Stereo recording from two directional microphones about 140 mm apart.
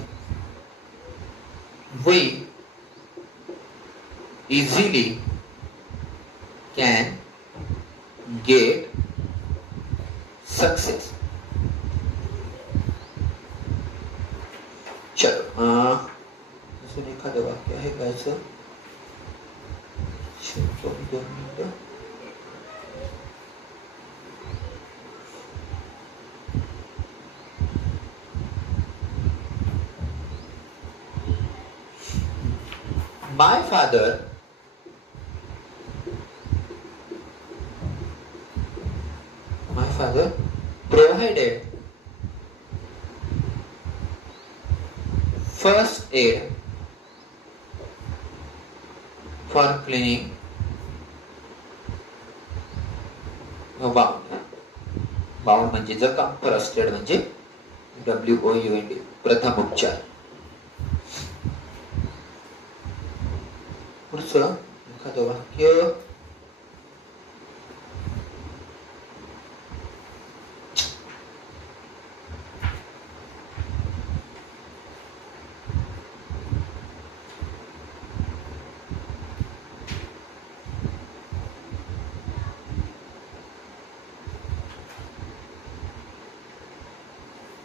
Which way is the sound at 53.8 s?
45° left (ahead or behind).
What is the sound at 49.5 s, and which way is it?
Speech, 45° left (ahead or behind).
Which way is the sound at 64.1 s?
45° left (ahead or behind).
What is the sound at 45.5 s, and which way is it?
Speech, 45° left (ahead or behind).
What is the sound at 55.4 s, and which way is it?
Speech, 45° left (ahead or behind).